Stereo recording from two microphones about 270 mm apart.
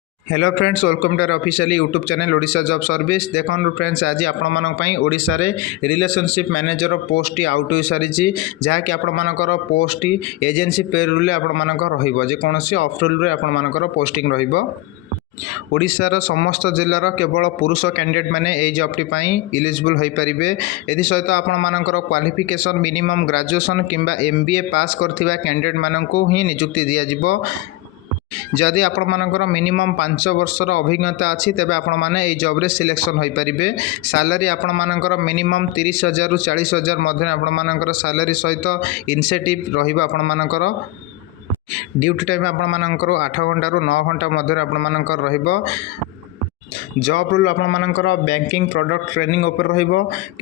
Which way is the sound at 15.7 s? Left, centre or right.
Left.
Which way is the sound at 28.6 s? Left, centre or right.
Left.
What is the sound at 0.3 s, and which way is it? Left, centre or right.
A man's voice, left.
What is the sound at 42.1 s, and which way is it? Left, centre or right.
A man's voice, left.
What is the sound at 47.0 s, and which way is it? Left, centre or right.
A man's voice, left.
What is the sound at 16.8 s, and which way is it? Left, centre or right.
A man's voice, left.